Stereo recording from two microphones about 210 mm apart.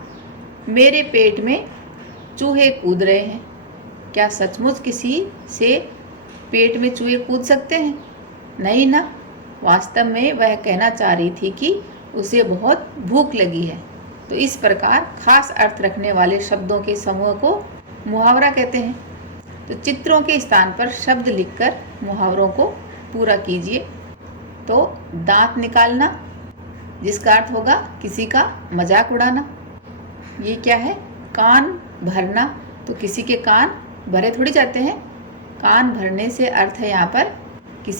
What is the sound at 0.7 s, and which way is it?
A woman's voice, 35° right (ahead or behind).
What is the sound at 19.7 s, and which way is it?
A woman's voice, 35° right (ahead or behind).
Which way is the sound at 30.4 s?
40° right (ahead or behind).